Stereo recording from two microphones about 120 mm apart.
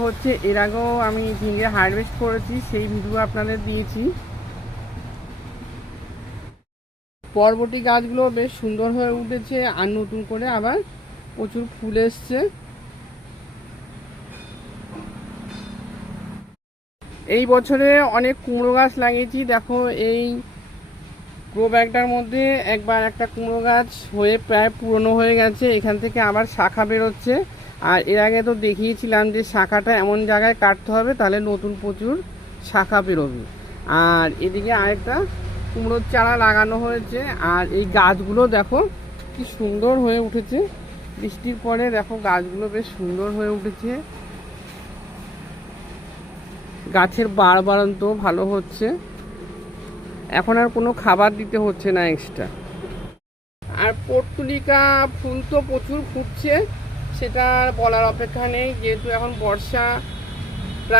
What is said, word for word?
হচ্ছে এর আগেও আমি ঝিঙে হারভেস্ট করেছি, সেই ভিডিও আপনাদের দিয়েছি। বরবটি গাছগুলো বেশ সুন্দর হয়ে উঠেছে, আর নতুন করে আবার প্রচুর ফুল এসছে। এই বছরে অনেক কুমড়ো গাছ লাগিয়েছি। দেখো এই গ্রো ব্যাগটার মধ্যে একবার একটা কুমড়ো গাছ হয়ে প্রায় পুরনো হয়ে গেছে, এখান থেকে আবার শাখা বেরোচ্ছে। আর এর আগে তো দেখিয়েছিলাম যে শাখাটা এমন জায়গায় কাটতে হবে তাহলে নতুন প্রচুর শাখা বেরোবে। আর এদিকে আরেকটা কুমড়োর চারা লাগানো হয়েছে। আর এই গাছগুলো দেখো কি সুন্দর হয়ে উঠেছে, বৃষ্টির পরে দেখো গাছগুলো বেশ সুন্দর হয়ে উঠেছে। গাছের বাড় বাড়ন্ত ভালো হচ্ছে, এখন আর কোনো খাবার দিতে হচ্ছে না এক্সট্রা। আর পর্তুলিকা ফুল তো প্রচুর ফুটছে, সেটা বলার অপেক্ষা নেই, যেহেতু এখন বর্ষা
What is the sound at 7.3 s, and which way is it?
Speech, 40° left (ahead or behind).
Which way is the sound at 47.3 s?
35° left (ahead or behind).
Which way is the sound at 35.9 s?
15° left (ahead or behind).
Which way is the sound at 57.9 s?
40° left (ahead or behind).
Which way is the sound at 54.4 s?
40° left (ahead or behind).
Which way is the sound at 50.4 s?
25° left (ahead or behind).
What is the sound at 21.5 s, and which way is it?
Speech, 30° left (ahead or behind).